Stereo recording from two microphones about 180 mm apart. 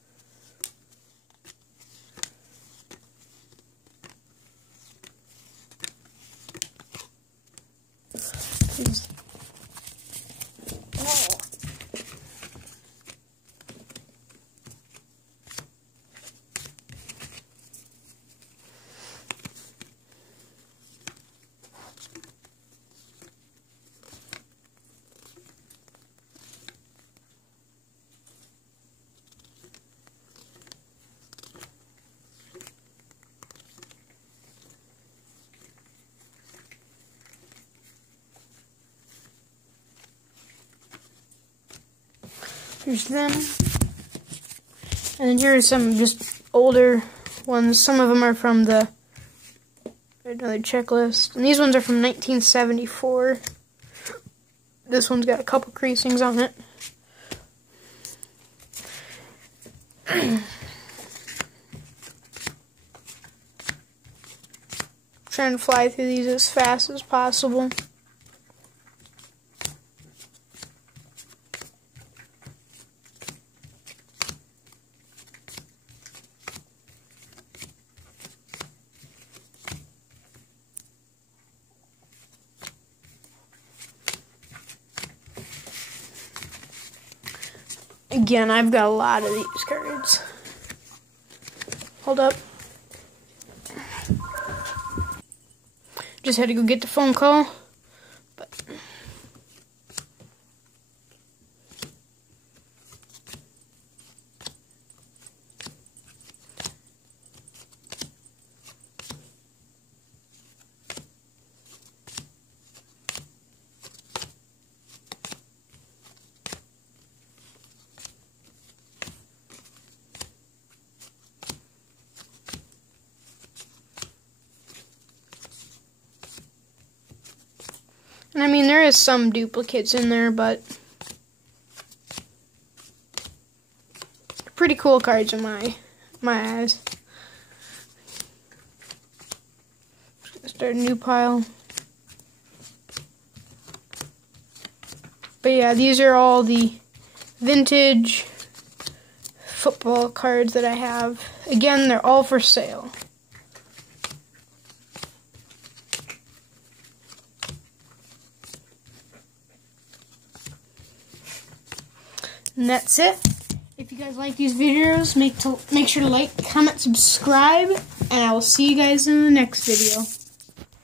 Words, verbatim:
Please. No. Here's them, and then here are some just older ones. Some of them are from the another checklist, and these ones are from nineteen seventy-four. This one's got a couple creasings on it. Trying to fly through these as fast as possible. Again, I've got a lot of these cards. Hold up. Just had to go get the phone call. But And I mean, there is some duplicates in there, but pretty cool cards in my my eyes. Just gonna start a new pile. But yeah, these are all the vintage football cards that I have. Again, they're all for sale. And that's it. If you guys like these videos, make to make sure to like, comment, subscribe, and I will see you guys in the next video.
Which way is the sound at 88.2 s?
Centre (ahead or behind).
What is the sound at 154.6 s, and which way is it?
Shuffling cards, 20° left (ahead or behind).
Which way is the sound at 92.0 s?
10° right (ahead or behind).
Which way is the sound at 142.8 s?
20° left (ahead or behind).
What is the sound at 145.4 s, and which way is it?
Speech, 10° right (ahead or behind).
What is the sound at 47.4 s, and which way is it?
Speech, 5° right (ahead or behind).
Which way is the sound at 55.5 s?
Centre (ahead or behind).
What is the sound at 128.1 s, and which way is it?
Speech, 5° right (ahead or behind).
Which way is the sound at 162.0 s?
10° right (ahead or behind).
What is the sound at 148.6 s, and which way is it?
Shuffling cards, 20° left (ahead or behind).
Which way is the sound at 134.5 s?
10° right (ahead or behind).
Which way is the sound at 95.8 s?
10° right (ahead or behind).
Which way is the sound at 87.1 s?
35° left (ahead or behind).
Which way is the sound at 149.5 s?
10° right (ahead or behind).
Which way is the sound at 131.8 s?
20° left (ahead or behind).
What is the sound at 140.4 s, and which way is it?
Speech, 15° right (ahead or behind).